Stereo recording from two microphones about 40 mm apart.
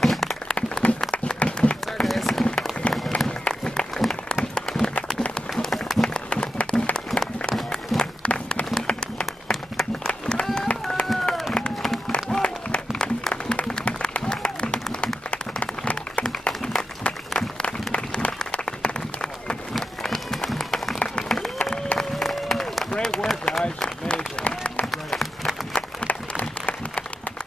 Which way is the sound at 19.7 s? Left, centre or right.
Centre.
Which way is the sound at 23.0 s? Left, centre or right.
Centre.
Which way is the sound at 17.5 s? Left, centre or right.
Left.